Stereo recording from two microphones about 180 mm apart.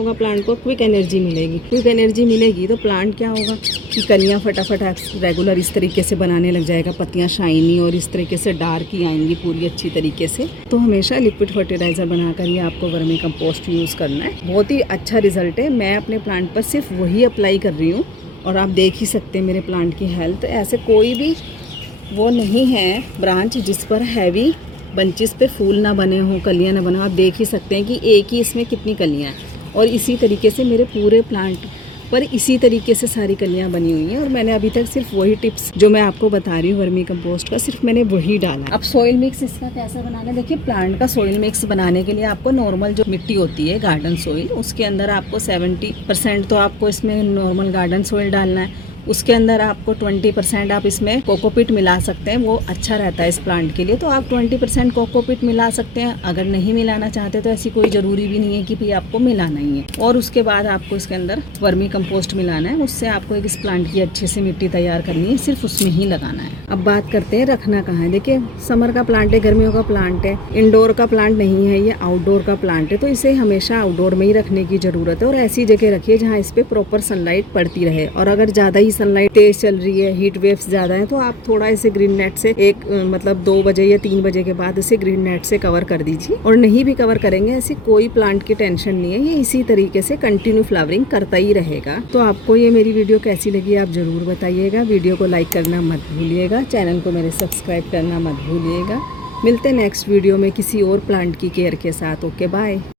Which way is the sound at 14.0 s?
45° left (ahead or behind).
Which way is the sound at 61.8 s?
60° left (ahead or behind).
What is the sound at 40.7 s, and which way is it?
A woman's voice, 55° left (ahead or behind).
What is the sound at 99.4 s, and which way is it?
Speech, 55° left (ahead or behind).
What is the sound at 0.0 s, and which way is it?
Speech, 40° left (ahead or behind).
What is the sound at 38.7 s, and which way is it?
A woman's voice, 55° left (ahead or behind).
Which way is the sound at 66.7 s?
60° left (ahead or behind).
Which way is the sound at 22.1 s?
45° left (ahead or behind).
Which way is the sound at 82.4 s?
70° left (ahead or behind).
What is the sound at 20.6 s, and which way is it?
Speech, 50° left (ahead or behind).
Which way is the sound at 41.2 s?
60° left (ahead or behind).